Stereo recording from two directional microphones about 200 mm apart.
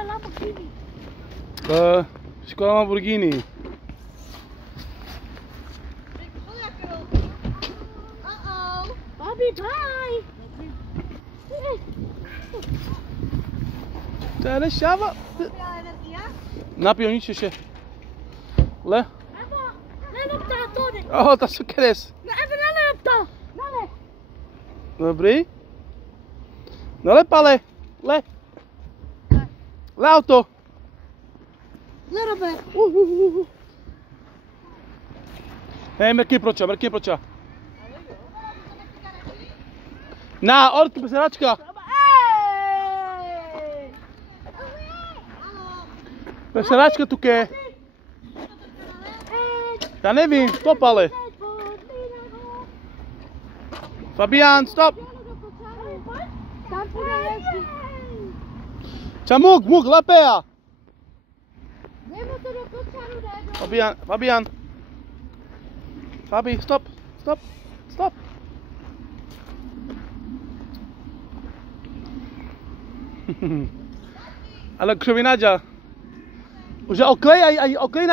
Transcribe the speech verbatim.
Lamborghini. Uh, scuola Lamborghini. Uh-oh. Bobby, bye. Daar is Java. Ne yapıyorsun hiç şey? Le? Oh, dat is zo Chris. Dobrý. Dale, Pale. Le. Le auto. Little bit. Uh, uh, uh. Hej, mrkni proča, mrkni proča. Na, orky, sračka. Sračka tu ke. Já nevím, stop ale. Fabián, stop. Čamuk, muk, lepea. Fabián, Fabián. Fabi, stop, stop, stop. Ale křovináďa. Už je oklej, aj, aj oklej.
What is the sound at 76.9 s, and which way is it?
A man's voice, 5° left (ahead or behind).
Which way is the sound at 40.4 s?
5° left (ahead or behind).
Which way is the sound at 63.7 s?
10° right (ahead or behind).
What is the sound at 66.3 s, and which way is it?
Speech, 15° right (ahead or behind).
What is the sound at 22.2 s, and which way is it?
Vehicle, 55° left (ahead or behind).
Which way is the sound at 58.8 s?
20° left (ahead or behind).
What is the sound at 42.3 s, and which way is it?
Cat, 10° right (ahead or behind).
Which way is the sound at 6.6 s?
30° right (ahead or behind).